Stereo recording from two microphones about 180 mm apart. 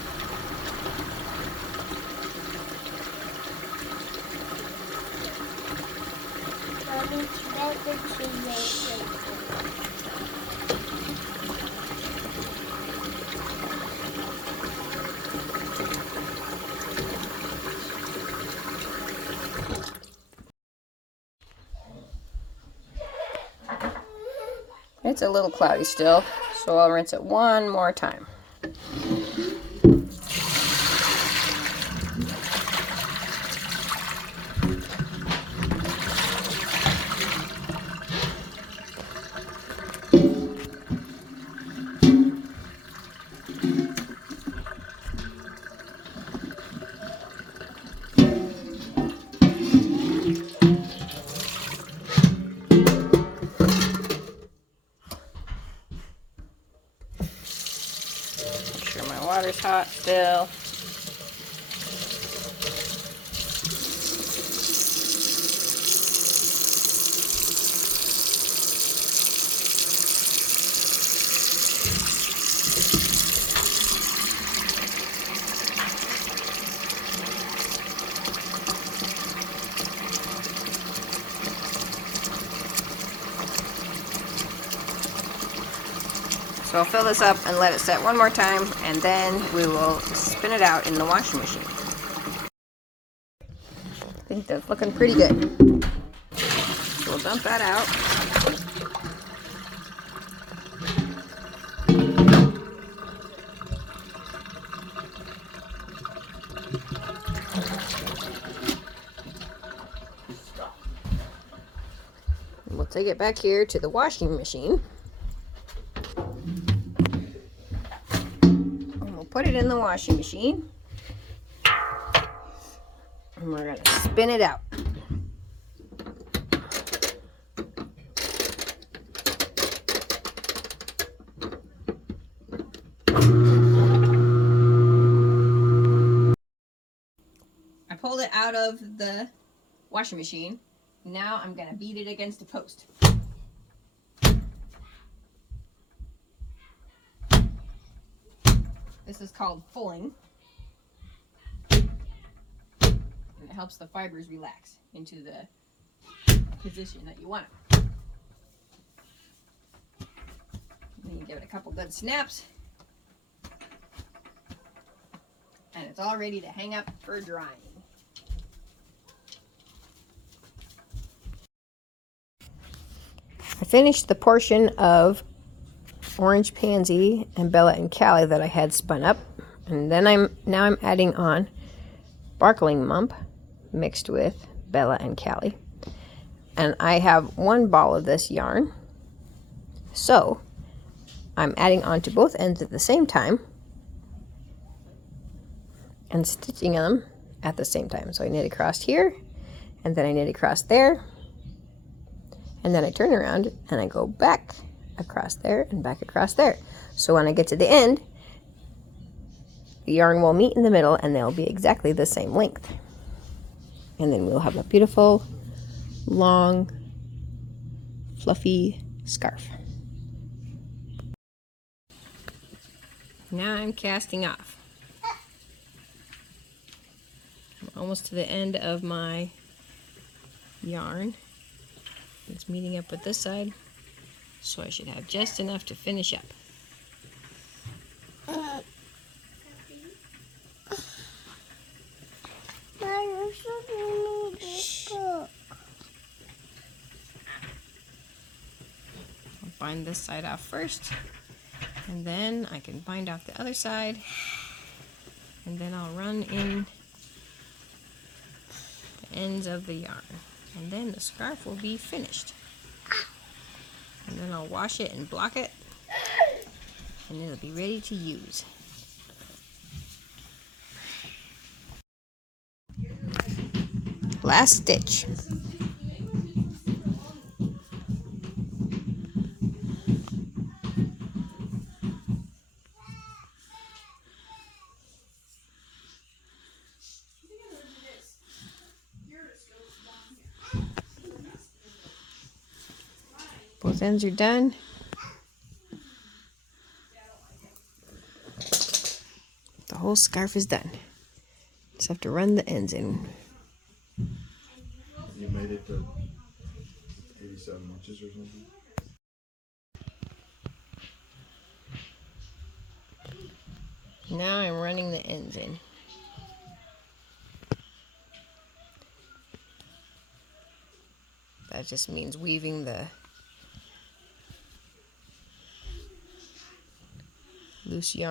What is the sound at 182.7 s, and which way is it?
Speech, 10° right (ahead or behind).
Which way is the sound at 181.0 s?
Centre (ahead or behind).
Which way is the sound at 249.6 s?
15° left (ahead or behind).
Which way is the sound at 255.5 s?
15° left (ahead or behind).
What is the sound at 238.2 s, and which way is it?
Babbling, 15° left (ahead or behind).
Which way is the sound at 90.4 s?
5° left (ahead or behind).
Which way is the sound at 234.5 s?
25° left (ahead or behind).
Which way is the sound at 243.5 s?
5° right (ahead or behind).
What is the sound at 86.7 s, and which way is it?
Speech, 5° left (ahead or behind).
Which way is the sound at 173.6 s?
20° left (ahead or behind).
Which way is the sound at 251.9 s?
15° left (ahead or behind).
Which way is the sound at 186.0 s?
5° left (ahead or behind).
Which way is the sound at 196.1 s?
5° left (ahead or behind).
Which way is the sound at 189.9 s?
Centre (ahead or behind).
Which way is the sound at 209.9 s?
5° left (ahead or behind).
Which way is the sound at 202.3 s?
20° left (ahead or behind).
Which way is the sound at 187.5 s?
Centre (ahead or behind).